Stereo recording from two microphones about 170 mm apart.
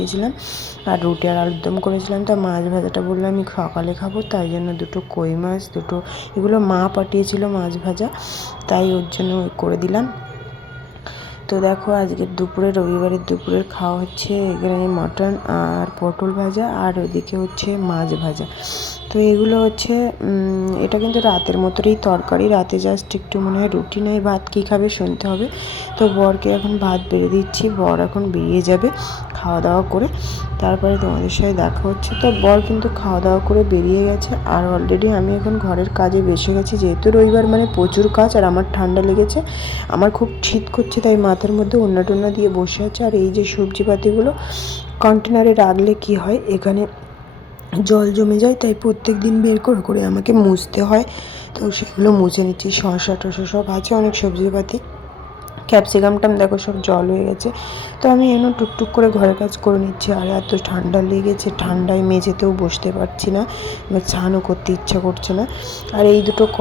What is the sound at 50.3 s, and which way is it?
A woman's voice, 15° left (ahead or behind).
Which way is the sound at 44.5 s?
20° left (ahead or behind).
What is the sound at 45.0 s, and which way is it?
A woman's voice, 35° left (ahead or behind).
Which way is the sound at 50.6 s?
35° left (ahead or behind).